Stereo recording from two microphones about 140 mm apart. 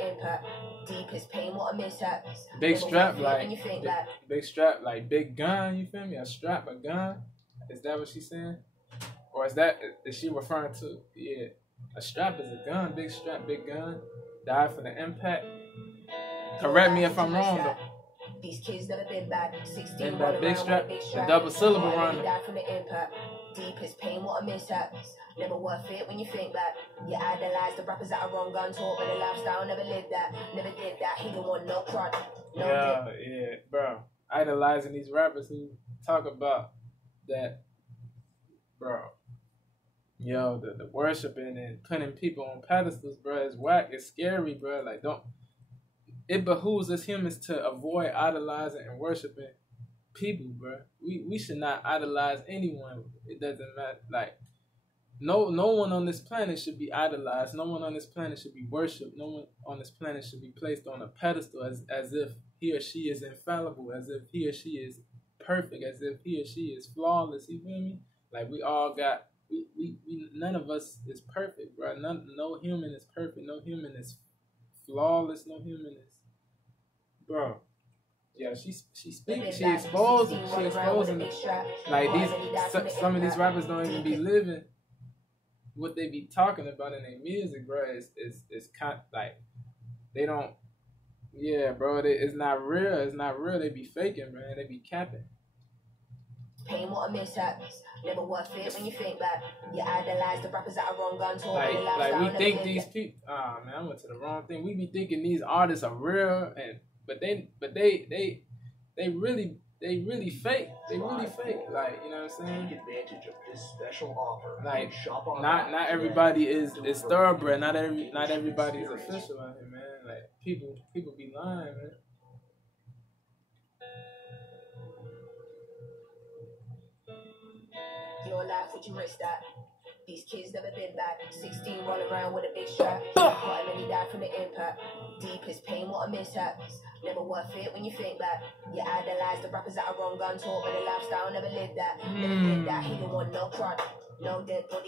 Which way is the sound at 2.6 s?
5° left (ahead or behind).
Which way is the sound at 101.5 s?
Centre (ahead or behind).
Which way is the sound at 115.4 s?
5° left (ahead or behind).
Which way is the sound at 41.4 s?
Centre (ahead or behind).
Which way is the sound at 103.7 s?
Centre (ahead or behind).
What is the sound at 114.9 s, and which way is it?
Speech, 5° right (ahead or behind).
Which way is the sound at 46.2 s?
Centre (ahead or behind).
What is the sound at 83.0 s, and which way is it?
Speech, centre (ahead or behind).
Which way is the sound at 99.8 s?
20° right (ahead or behind).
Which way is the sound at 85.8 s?
Centre (ahead or behind).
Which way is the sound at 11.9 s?
Centre (ahead or behind).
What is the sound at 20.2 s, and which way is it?
Speech, centre (ahead or behind).